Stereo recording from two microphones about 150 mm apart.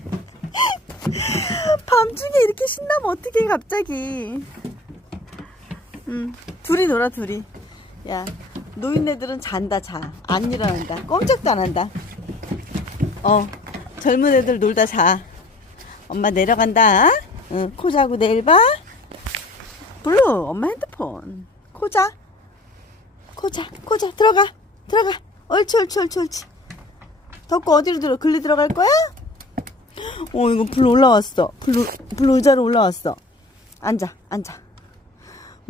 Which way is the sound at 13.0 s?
70° right (ahead or behind).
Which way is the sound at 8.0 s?
30° left (ahead or behind).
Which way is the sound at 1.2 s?
45° left (ahead or behind).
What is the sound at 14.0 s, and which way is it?
Speech, 60° left (ahead or behind).